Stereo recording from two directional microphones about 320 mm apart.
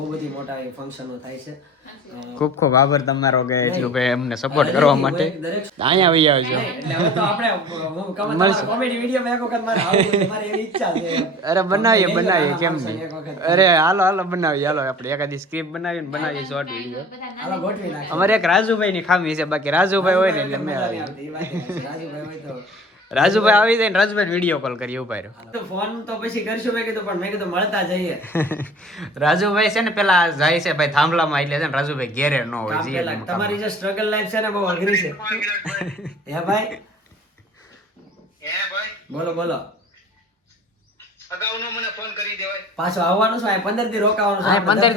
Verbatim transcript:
બહુ બધી મોટા ફંક્શનો થાય છે. ખૂબ ખૂબ આભાર તમારો કે એટલું ભાઈ અમને સપોર્ટ કરવા માટે. અહીંયા આવી આવજો એટલે હવે તો આપણે કોમેડી વિડિયો માં એક વખત મારે આવું મારે એવી ઈચ્છા છે. અરે બનાવીએ બનાવીએ કેમ નહીં. અરે હાલો હાલો બનાવીએ. હાલો આપણે એકાદી સ્ક્રિપ્ટ બનાવીને બનાવીએ શોર્ટ વિડિયો. હાલો ગોઠવી નાખીએ. અમારે એક રાજુભાઈ ની ખામી છે, બાકી રાજુભાઈ હોય ને એટલે મેં રાજુભાઈ હોય તો રાજુભાઈ આવી જાય ને રાજુભાઈ વિડીયો કોલ કરીએ ઉભા રહ્યો. તો ફોન તો પછી કરશું મેં કીધું, પણ મેં કીધું મળતા જઈએ. રાજુભાઈ છે ને પેલા જાય છે ભાઈ થાંભલામાં, એટલે છે ને રાજુભાઈ ઘેરે ન હોય. તમારી જે સ્ટ્રગલ લાઈફ છે ને બહુ અઘરી છે. હે ભાઈ હે ભાઈ બોલો બોલો. અગાઉનો મને ફોન કરી દેવાય. પાછો આવવાનું છે, પંદર દી રોકાવાનું છે. પંદર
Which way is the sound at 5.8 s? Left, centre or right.
Centre.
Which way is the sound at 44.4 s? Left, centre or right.
Centre.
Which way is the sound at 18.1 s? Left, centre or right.
Centre.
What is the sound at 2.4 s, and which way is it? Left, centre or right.
Speech, centre.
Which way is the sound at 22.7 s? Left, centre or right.
Centre.